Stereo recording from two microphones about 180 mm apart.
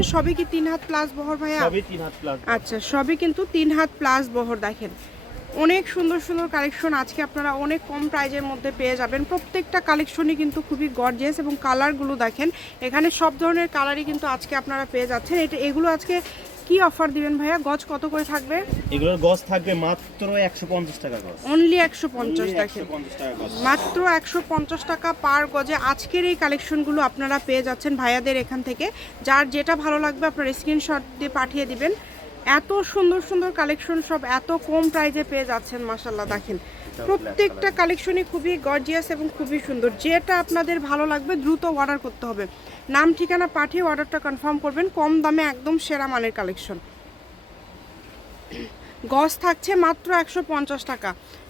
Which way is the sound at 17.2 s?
10° right (ahead or behind).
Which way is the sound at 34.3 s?
5° right (ahead or behind).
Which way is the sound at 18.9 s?
35° right (ahead or behind).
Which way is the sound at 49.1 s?
Centre (ahead or behind).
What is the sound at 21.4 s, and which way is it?
Speech, 5° right (ahead or behind).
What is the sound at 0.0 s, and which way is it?
Speech, centre (ahead or behind).